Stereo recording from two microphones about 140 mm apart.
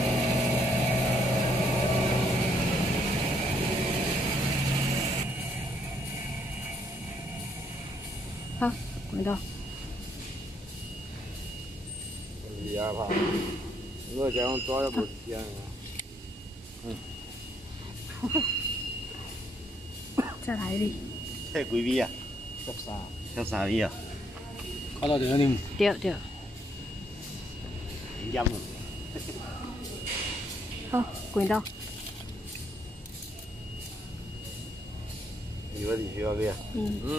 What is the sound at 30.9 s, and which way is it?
Speech, 15° right (ahead or behind).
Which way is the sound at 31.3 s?
5° left (ahead or behind).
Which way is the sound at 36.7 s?
10° left (ahead or behind).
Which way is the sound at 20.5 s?
15° left (ahead or behind).